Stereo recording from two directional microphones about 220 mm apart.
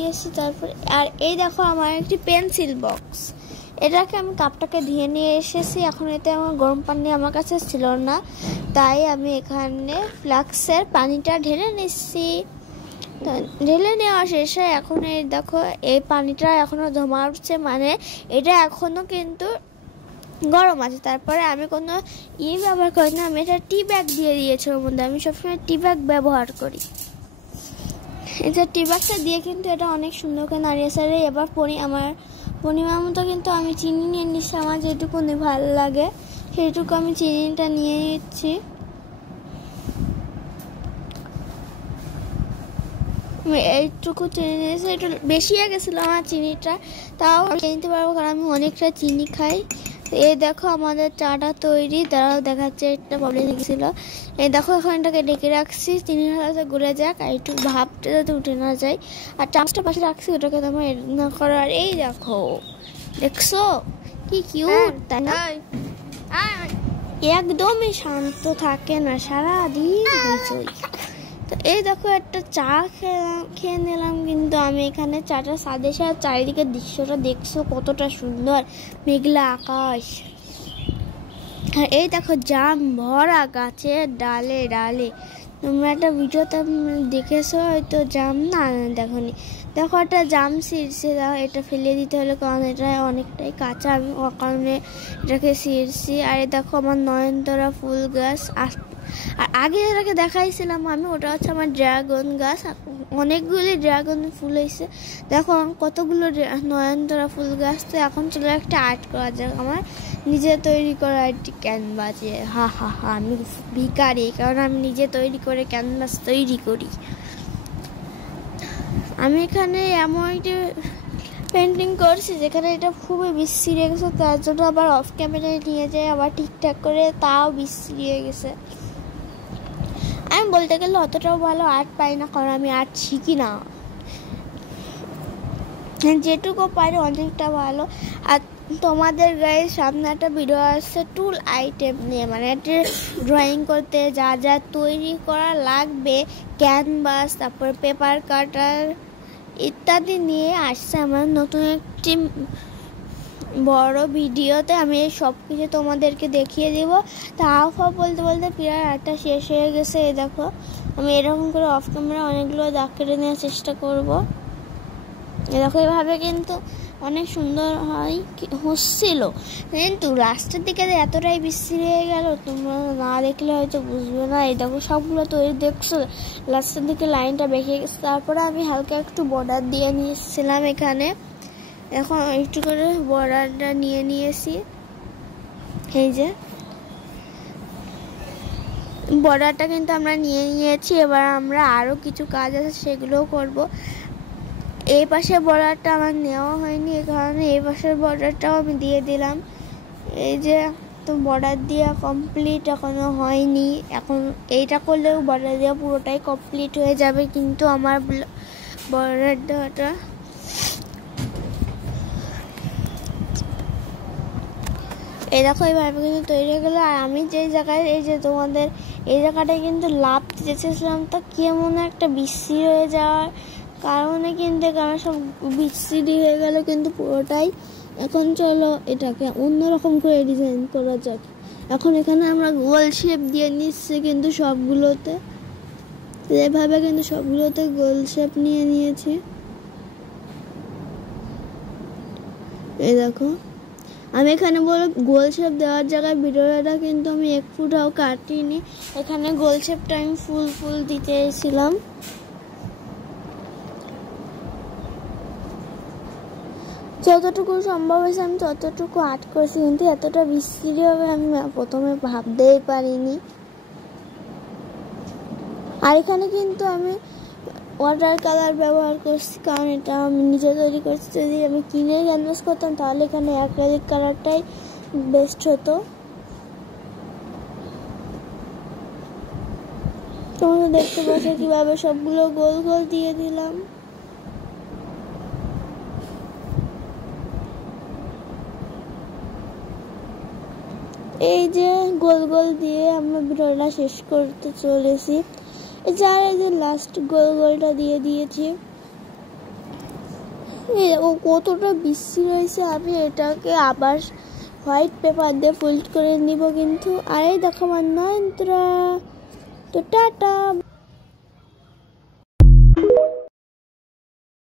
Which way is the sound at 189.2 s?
45° left (ahead or behind).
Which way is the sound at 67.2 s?
25° left (ahead or behind).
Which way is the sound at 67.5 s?
25° left (ahead or behind).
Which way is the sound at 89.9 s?
35° left (ahead or behind).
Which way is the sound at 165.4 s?
25° left (ahead or behind).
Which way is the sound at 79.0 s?
40° left (ahead or behind).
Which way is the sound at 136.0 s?
40° left (ahead or behind).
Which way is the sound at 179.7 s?
20° left (ahead or behind).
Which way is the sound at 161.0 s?
35° left (ahead or behind).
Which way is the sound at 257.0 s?
20° left (ahead or behind).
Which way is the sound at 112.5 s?
40° left (ahead or behind).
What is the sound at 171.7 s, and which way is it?
Child singing, 30° left (ahead or behind).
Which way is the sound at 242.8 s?
30° left (ahead or behind).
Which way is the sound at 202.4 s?
30° left (ahead or behind).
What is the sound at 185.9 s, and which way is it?
A woman's voice, 35° left (ahead or behind).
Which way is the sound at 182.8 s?
50° left (ahead or behind).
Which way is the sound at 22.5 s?
45° left (ahead or behind).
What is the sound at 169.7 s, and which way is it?
Speech, 35° left (ahead or behind).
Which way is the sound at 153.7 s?
45° left (ahead or behind).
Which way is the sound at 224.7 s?
30° left (ahead or behind).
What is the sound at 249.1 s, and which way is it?
A woman's voice, 25° left (ahead or behind).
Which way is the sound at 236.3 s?
30° left (ahead or behind).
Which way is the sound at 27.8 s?
40° left (ahead or behind).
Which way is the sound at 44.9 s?
35° left (ahead or behind).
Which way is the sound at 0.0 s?
30° left (ahead or behind).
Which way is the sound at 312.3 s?
Centre (ahead or behind).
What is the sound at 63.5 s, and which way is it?
Speech, 25° left (ahead or behind).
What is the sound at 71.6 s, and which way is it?
Speech, 35° left (ahead or behind).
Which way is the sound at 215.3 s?
40° left (ahead or behind).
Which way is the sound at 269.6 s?
25° left (ahead or behind).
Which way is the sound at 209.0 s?
45° left (ahead or behind).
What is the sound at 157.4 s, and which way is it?
Speech, 35° left (ahead or behind).